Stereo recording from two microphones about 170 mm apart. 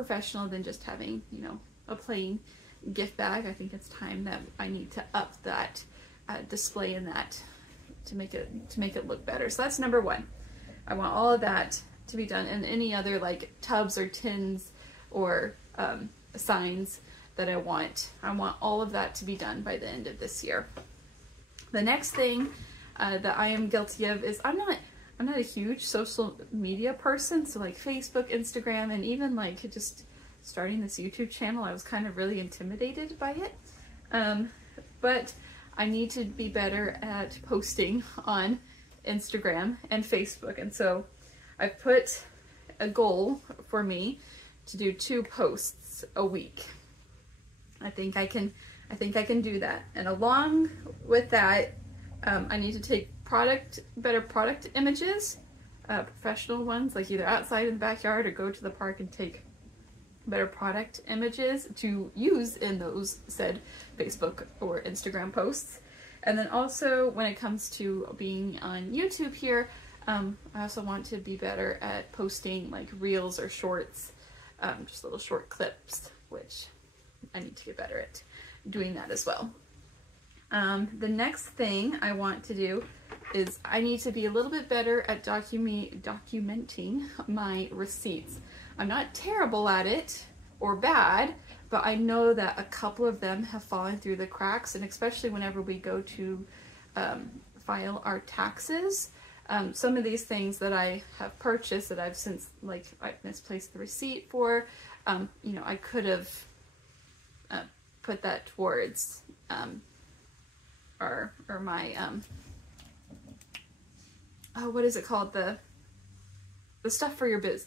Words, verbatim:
professional than just having, you know, a plain gift bag. I think it's time that I need to up that uh, display in that to make it to make it look better. So that's number one. I want all of that to be done, and any other like tubs or tins or um, signs that I want. I want all of that to be done by the end of this year. The next thing uh, that I am guilty of is I'm not I'm not a huge social media person, so like Facebook, Instagram, and even like just starting this YouTube channel, I was kind of really intimidated by it. Um, but I need to be better at posting on Instagram and Facebook, and so I've put a goal for me to do two posts a week. I think I can I think I can do that, and along with that um, I need to take product better product images, uh, professional ones, like either outside in the backyard or go to the park and take better product images to use in those said Facebook or Instagram posts. And then also when it comes to being on YouTube here, um, I also want to be better at posting like reels or shorts, um, just little short clips, which I need to get better at doing that as well. Um, the next thing I want to do is I need to be a little bit better at document documenting my receipts. I'm not terrible at it or bad, but I know that a couple of them have fallen through the cracks, and especially whenever we go to um, file our taxes. Um, some of these things that I have purchased that I've since, like, I've misplaced the receipt for, um, you know, I could have uh, put that towards um, or, or my, um, oh, what is it called? The, the stuff for your business.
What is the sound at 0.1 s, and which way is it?
A woman's voice, 20° right (ahead or behind).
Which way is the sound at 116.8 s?
20° right (ahead or behind).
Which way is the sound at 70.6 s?
20° right (ahead or behind).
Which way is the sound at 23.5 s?
20° right (ahead or behind).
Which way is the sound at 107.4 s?
20° right (ahead or behind).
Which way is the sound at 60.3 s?
20° right (ahead or behind).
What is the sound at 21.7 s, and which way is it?
A woman's voice, 20° right (ahead or behind).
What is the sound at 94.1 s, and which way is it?
Speech, 20° right (ahead or behind).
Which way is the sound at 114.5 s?
20° right (ahead or behind).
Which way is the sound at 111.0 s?
15° right (ahead or behind).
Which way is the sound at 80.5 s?
15° right (ahead or behind).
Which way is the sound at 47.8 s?
20° right (ahead or behind).